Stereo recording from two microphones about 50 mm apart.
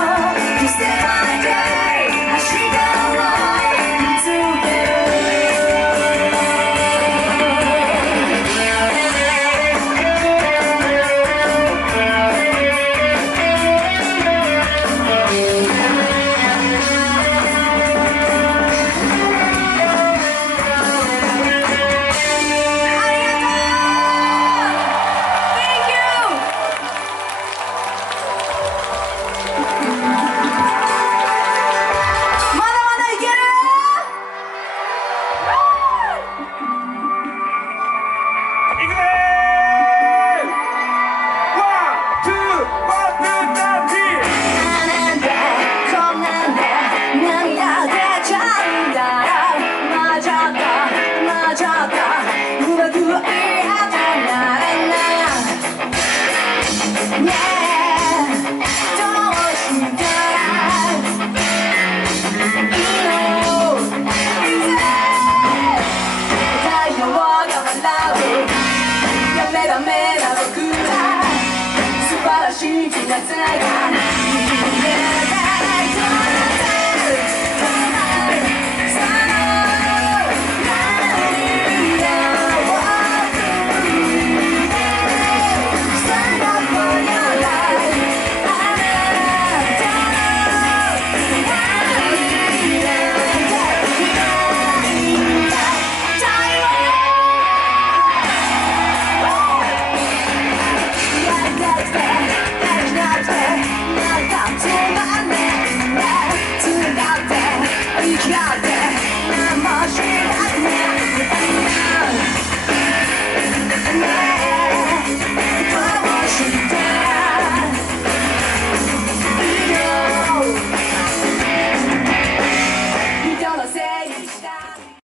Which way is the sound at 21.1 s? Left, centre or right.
Left.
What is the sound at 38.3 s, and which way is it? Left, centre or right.
Music, centre.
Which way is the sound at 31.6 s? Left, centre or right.
Centre.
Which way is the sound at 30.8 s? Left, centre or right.
Centre.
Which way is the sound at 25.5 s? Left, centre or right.
Centre.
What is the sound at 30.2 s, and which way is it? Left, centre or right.
Music, centre.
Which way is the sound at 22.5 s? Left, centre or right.
Centre.